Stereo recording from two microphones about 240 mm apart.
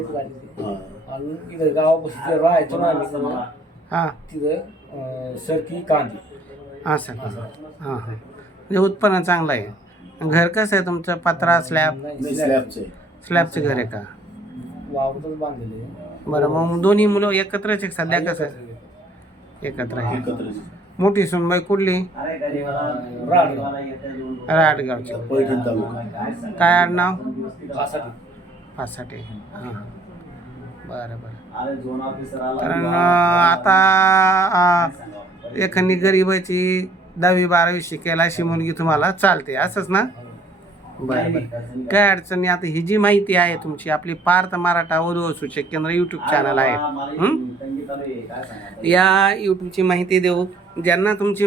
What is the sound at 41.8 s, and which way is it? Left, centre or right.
Speech, centre.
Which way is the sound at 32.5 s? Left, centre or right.
Centre.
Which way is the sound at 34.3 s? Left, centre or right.
Centre.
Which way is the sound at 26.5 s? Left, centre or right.
Centre.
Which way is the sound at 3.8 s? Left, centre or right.
Centre.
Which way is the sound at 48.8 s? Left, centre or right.
Centre.